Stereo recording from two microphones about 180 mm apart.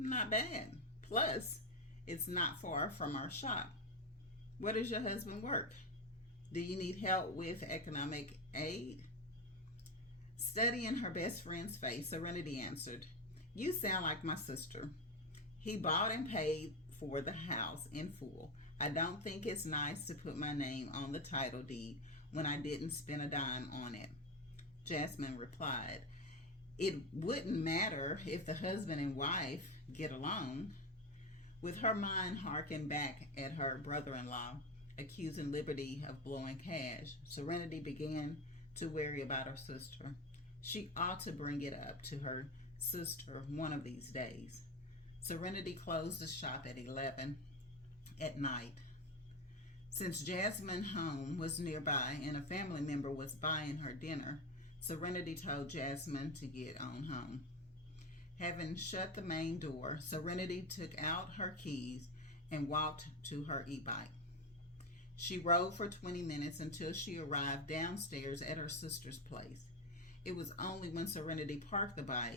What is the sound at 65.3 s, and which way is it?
Speech, 45° left (ahead or behind).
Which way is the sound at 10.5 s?
45° left (ahead or behind).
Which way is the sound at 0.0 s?
40° left (ahead or behind).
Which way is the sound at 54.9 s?
45° left (ahead or behind).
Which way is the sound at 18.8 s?
40° left (ahead or behind).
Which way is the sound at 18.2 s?
50° left (ahead or behind).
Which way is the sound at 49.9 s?
40° left (ahead or behind).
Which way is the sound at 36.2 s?
45° left (ahead or behind).